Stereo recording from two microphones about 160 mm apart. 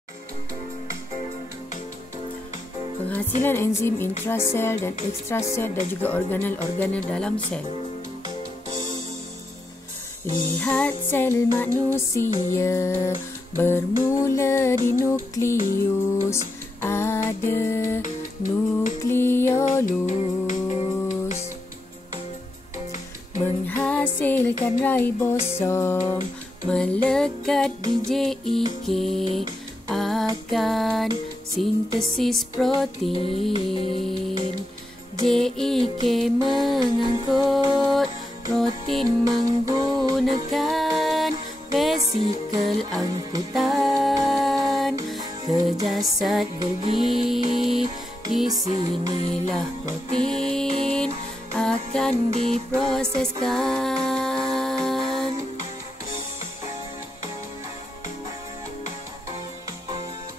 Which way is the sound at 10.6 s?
10° left (ahead or behind).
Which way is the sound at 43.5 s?
Centre (ahead or behind).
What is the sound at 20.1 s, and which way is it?
Music, 50° left (ahead or behind).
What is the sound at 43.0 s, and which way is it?
Music, 20° right (ahead or behind).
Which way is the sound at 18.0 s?
55° left (ahead or behind).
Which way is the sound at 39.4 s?
25° right (ahead or behind).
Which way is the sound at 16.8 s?
15° left (ahead or behind).